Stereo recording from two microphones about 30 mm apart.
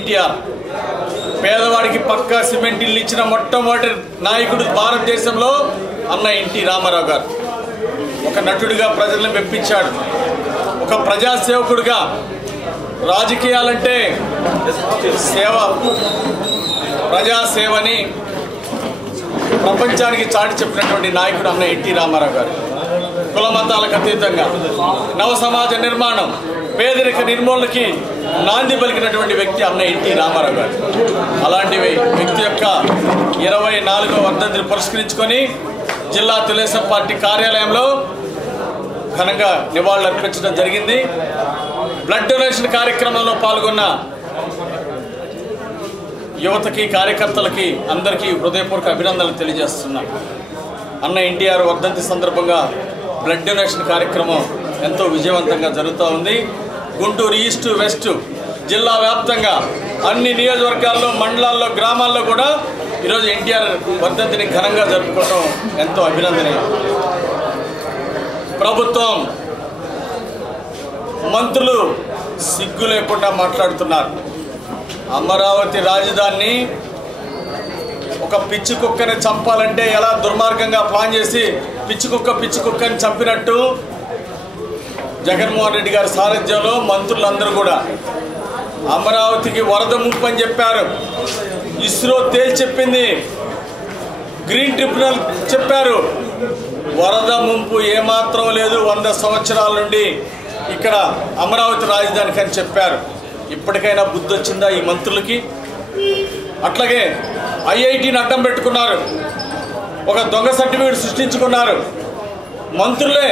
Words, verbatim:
పేదవాడికి పక్కా సిమెంట్ ఇల్లు ఇచ్చిన మొట్టమొదటి నాయకుడు భారతదేశంలో అన్న ఎన్టీ రామారావు గారు. ఒక నటుడిగా ప్రజలను మెప్పించాడు. ఒక ప్రజాసేవకుడిగా రాజకీయాలంటే సేవ, ప్రజాసేవని ప్రపంచానికి చాటి చెప్పినటువంటి నాయకుడు అన్న ఎన్టీ రామారావు గారు. కుల మతాలకు అతీతంగా నవ సమాజ నిర్మాణం, పేదరిక నిర్మూలనకి నాంది పలికినటువంటి వ్యక్తి అన్న ఎన్టీ రామారావు గారు. అలాంటి వ్యక్తి యొక్క ఇరవై నాలుగో వర్ధంతిని పురస్కరించుకొని జిల్లా తెలుగుదేశం పార్టీ కార్యాలయంలో ఘనంగా నివాళులు అర్పించడం జరిగింది. బ్లడ్ డొనేషన్ కార్యక్రమంలో పాల్గొన్న యువతకి, కార్యకర్తలకి అందరికీ హృదయపూర్వక అభినందనలు తెలియజేస్తున్నాం. అన్న ఎన్టీఆర్ వర్ధంతి సందర్భంగా బ్లడ్ డొనేషన్ కార్యక్రమం ఎంతో విజయవంతంగా జరుగుతూ ఉంది. గుంటూరు ఈస్ట్ వెస్ట్ జిల్లా వ్యాప్తంగా అన్ని నియోజకవర్గాల్లో, మండలాల్లో, గ్రామాల్లో కూడా ఈరోజు ఎన్టీఆర్ వర్ధంతిని ఘనంగా జరుపుకోవడం ఎంతో అభినందనీయం. ప్రభుత్వం, మంత్రులు సిగ్గు లేకుండా మాట్లాడుతున్నారు. అమరావతి రాజధానిని ఒక పిచ్చి కుక్కని చంపాలంటే ఎలా దుర్మార్గంగా ప్లాన్ చేసి పిచ్చి కుక్క పిచ్చి కుక్కని చంపినట్టు జగన్మోహన్ రెడ్డి గారి సారథ్యంలో మంత్రులందరూ కూడా అమరావతికి వరద ముప్పు అని చెప్పారు. ఇస్రో తేల్చి చెప్పింది, గ్రీన్ ట్రిబ్యునల్ చెప్పారు. వరద ముంపు ఏమాత్రం లేదు, వంద సంవత్సరాల నుండి ఇక్కడ అమరావతి రాజధానికి అని చెప్పారు. ఇప్పటికైనా బుద్ధి వచ్చిందా ఈ మంత్రులకి? అట్లాగే ఐఐటిని అడ్డం పెట్టుకున్నారు, ఒక దొంగ సర్టిఫికేట్ సృష్టించుకున్నారు. మంత్రులే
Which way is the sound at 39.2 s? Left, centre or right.
Centre.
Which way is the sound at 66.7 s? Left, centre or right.
Centre.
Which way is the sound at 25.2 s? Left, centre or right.
Centre.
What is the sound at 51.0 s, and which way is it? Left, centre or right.
A man's voice, centre.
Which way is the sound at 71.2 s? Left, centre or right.
Centre.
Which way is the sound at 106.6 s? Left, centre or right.
Centre.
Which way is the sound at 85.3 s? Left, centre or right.
Centre.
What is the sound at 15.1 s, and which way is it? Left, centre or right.
A man's voice, centre.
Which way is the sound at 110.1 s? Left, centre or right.
Centre.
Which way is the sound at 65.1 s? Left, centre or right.
Centre.